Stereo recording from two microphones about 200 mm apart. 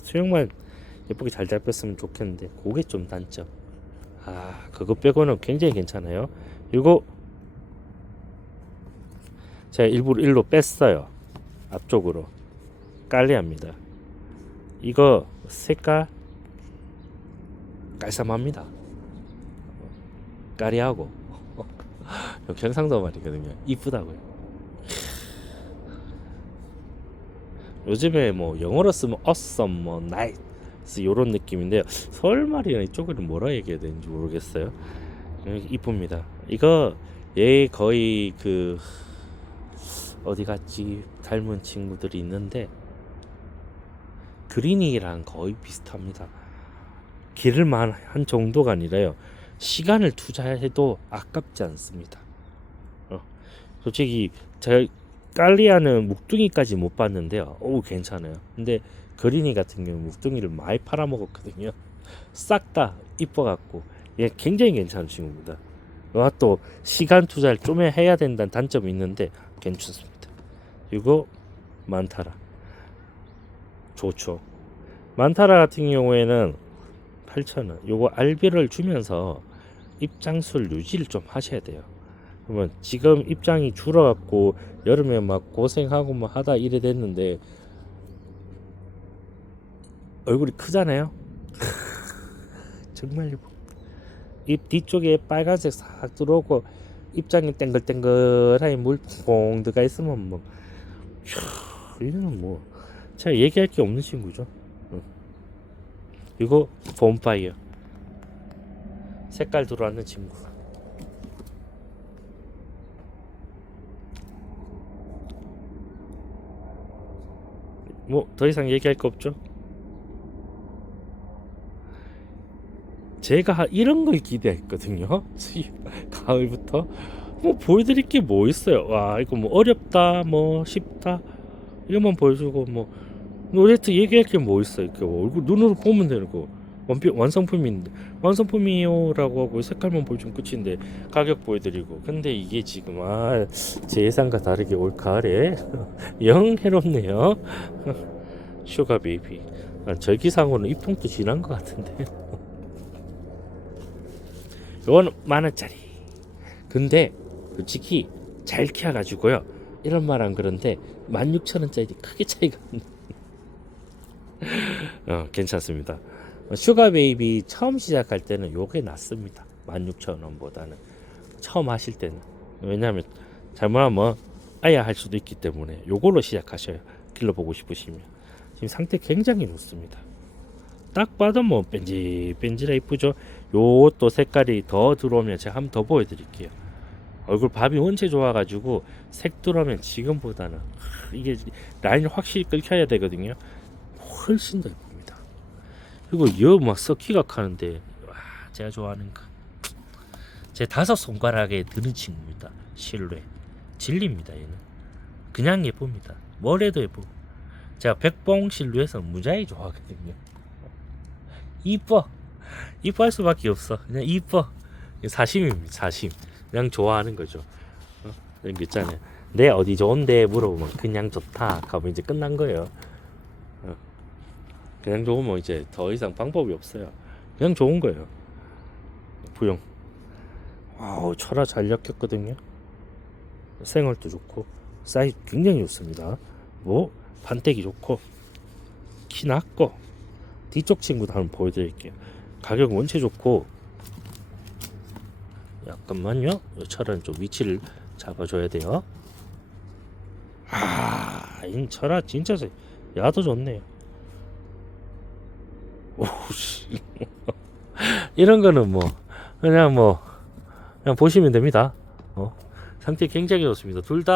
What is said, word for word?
수영만 예쁘게 잘 잡혔으면 좋겠는데 그게 좀 단점. 아 그거 빼고는 굉장히 괜찮아요. 그리고 제가 일부러 일로 뺐어요. 앞쪽으로 깔리합니다. 이거 색깔 깔쌈합니다. 까리하고 경상도 말이거든요. 이쁘다고요. 요즘에 뭐 영어로 쓰면 awesome, 뭐 nice 요런 느낌인데요. 서울말이나 이쪽으로 뭐라 얘기해야 되는지 모르겠어요. 이쁩니다. 이거 얘 거의 그 어디 갔지 닮은 친구들이 있는데 그린이랑 거의 비슷합니다. 기를만 한 정도가 아니라요. 시간을 투자해도 아깝지 않습니다. 어. 솔직히 제가 깔리아는 묵둥이까지 못 봤는데요. 오 괜찮아요. 근데 그린이 같은 경우는 묵둥이를 많이 팔아먹었거든요. 싹 다 이뻐갖고 얘 굉장히 괜찮은 친구입니다. 또 시간 투자를 좀 해야 된다는 단점이 있는데 괜찮습니다. 그리고 만타라 좋죠. 만타라 같은 경우에는 팔천 원. 요거 알비를 주면서 입장술 유지를 좀 하셔야 돼요. 그러면 지금 입장이 줄어갖고 여름에 막 고생하고 뭐 하다 이래 됐는데 얼굴이 크잖아요. 정말 입 뒤쪽에 빨간색 싹 들어오고 입장이 땡글땡글하게 물 퐁 들어가 있으면 뭐 휴, 이거는 뭐 제가 얘기할 게 없는 친구죠. 응. 이거 봄파이어 색깔 들어왔는 친구. 뭐 더 이상 얘기할 거 없죠. 제가 이런 걸 기대했거든요. 가을부터 뭐 보여드릴 게 뭐 있어요. 와 이거 뭐 어렵다 뭐 쉽다 이것만 보여주고 뭐 노래트 얘기할 게 뭐 있어요. 이렇게 얼굴 눈으로 보면 되는 거 완벽 완성품인데 완성품이요 라고 하고 색깔만 보여주면 끝인데 가격 보여드리고. 근데 이게 지금 아, 제 예상과 다르게 올 가을에 영 해롭네요. 슈가 베이비. 아, 절기상으로는 입통도 지난 것 같은데. 이거는 만원짜리. 근데 솔직히 잘 키워가지고요 이런 말은 그런데 만 육천 원짜리 크게 차이가 어, 괜찮습니다. 슈가 베이비 처음 시작할 때는 요게 낫습니다. 만 육천 원보다는 처음 하실 때는. 왜냐하면 잘못하면 아야 할 수도 있기 때문에 요걸로 시작하셔요. 길러보고 싶으시면. 지금 상태 굉장히 좋습니다. 딱 봐도 뭐 뺀질뺀질해 이쁘죠. 요것도 색깔이 더 들어오면 제가 한번 더 보여드릴게요. 얼굴 밥이 원체 좋아가지고 색 들어오면 지금보다는 이게 라인을 확실히 끌켜야 되거든요. 훨씬 더 예쁩니다. 그리고 여 막 썩기가 하는데 와 제가 좋아하는 거 제 다섯 손가락에 드는 친구입니다. 실루엣 진리입니다. 얘는 그냥 예쁩니다. 뭘 해도 예쁘고 제가 백봉 실루엣은 무지하게 좋아하거든요. 이뻐 이뻐할 수밖에 없어. 그냥 이뻐. 사심입니다. 사심. 그냥 좋아하는 거죠. 어? 이런 거 있잖아요. 내 어디 좋은데 물어보면 그냥 좋다 하면 이제 끝난 거예요. 어. 그냥 좋으면 이제 더 이상 방법이 없어요. 그냥 좋은 거예요. 부용. 와우 철화 잘 엮였거든요. 생얼도 좋고 사이즈 굉장히 좋습니다. 뭐 판때기 좋고 키 낮고 뒤쪽 친구도 한번 보여드릴게요. 가격 원체 좋고 잠깐만요. 이 철화는 좀 위치를 잡아줘야 돼요. 아, 이 철화 진짜 야도 좋네요. 오씨, 이런 거는 뭐 그냥 뭐 그냥 보시면 됩니다. 어, 상태 굉장히 좋습니다. 둘 다.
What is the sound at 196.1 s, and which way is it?
Speech, centre (ahead or behind).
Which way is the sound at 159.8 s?
20° left (ahead or behind).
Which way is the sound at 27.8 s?
5° left (ahead or behind).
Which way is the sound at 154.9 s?
Centre (ahead or behind).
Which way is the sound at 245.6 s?
Centre (ahead or behind).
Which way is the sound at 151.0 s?
10° left (ahead or behind).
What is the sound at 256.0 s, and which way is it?
Dog, 10° left (ahead or behind).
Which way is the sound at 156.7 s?
20° left (ahead or behind).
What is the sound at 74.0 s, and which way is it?
Speech, 10° left (ahead or behind).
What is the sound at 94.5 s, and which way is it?
Speech, 5° left (ahead or behind).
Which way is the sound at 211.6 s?
10° right (ahead or behind).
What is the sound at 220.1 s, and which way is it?
Speech, 5° left (ahead or behind).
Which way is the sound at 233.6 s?
10° left (ahead or behind).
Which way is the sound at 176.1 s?
Centre (ahead or behind).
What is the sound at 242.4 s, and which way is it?
Speech, 5° left (ahead or behind).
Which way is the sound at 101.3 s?
5° left (ahead or behind).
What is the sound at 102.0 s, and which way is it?
Speech, 15° left (ahead or behind).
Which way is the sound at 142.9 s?
15° right (ahead or behind).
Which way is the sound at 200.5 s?
Centre (ahead or behind).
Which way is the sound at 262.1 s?
10° left (ahead or behind).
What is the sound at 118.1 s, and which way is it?
Speech, 5° left (ahead or behind).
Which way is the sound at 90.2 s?
15° left (ahead or behind).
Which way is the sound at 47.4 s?
10° left (ahead or behind).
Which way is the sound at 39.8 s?
10° right (ahead or behind).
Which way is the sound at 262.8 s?
5° left (ahead or behind).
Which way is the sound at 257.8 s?
Centre (ahead or behind).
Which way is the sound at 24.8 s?
Centre (ahead or behind).